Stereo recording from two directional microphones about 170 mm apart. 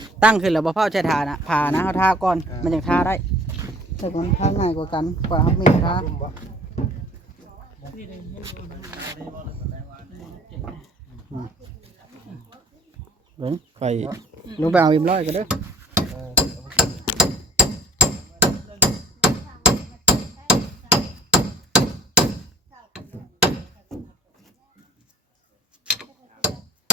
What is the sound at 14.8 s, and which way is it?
Speech, 35° right (ahead or behind).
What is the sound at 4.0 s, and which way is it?
Speech, 40° left (ahead or behind).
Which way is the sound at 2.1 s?
Centre (ahead or behind).